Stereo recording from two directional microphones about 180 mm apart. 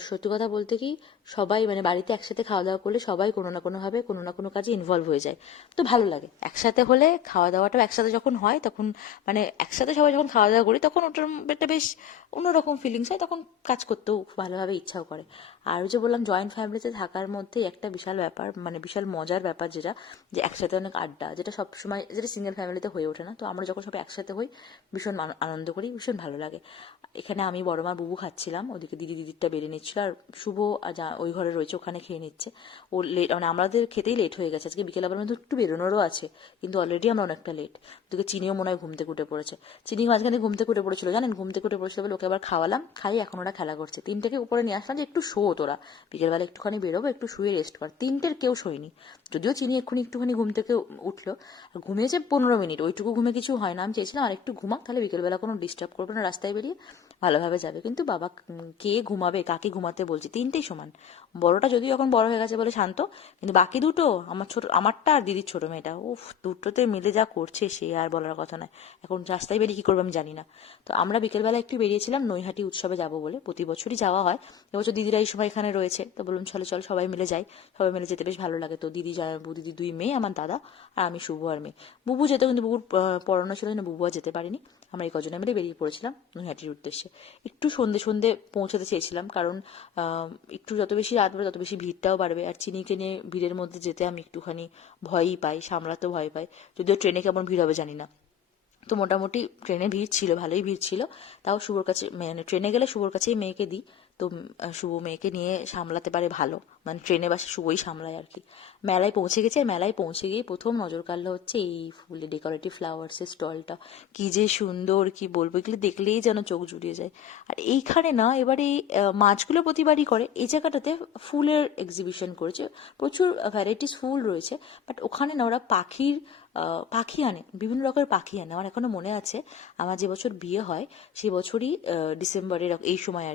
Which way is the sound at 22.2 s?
20° left (ahead or behind).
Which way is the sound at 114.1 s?
40° left (ahead or behind).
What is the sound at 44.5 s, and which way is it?
Speech, 20° left (ahead or behind).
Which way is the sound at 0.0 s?
25° left (ahead or behind).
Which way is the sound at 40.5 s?
25° left (ahead or behind).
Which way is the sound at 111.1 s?
30° left (ahead or behind).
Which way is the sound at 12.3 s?
40° left (ahead or behind).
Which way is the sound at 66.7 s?
35° left (ahead or behind).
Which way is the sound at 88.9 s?
35° left (ahead or behind).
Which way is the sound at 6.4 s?
50° left (ahead or behind).